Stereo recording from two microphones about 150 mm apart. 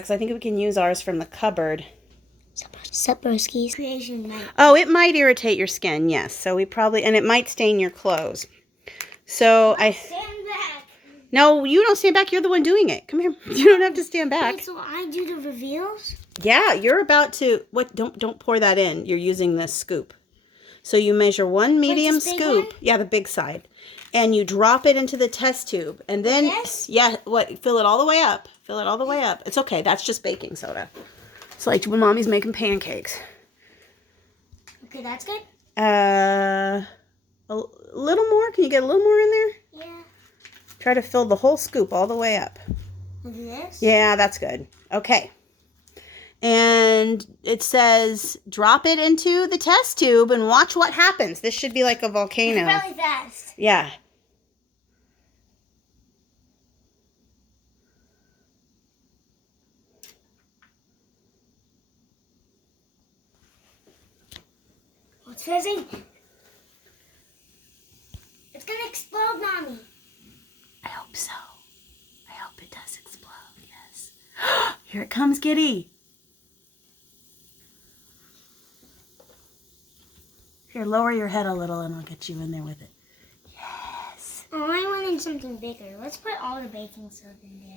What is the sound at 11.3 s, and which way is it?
A woman's voice, 5° right (ahead or behind).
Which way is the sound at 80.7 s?
15° left (ahead or behind).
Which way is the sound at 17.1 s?
35° left (ahead or behind).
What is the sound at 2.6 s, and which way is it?
A woman's voice, 50° left (ahead or behind).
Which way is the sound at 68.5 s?
90° left.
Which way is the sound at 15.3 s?
55° left (ahead or behind).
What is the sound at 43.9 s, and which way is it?
A woman's voice, 20° left (ahead or behind).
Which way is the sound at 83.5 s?
20° left (ahead or behind).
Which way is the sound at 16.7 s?
20° left (ahead or behind).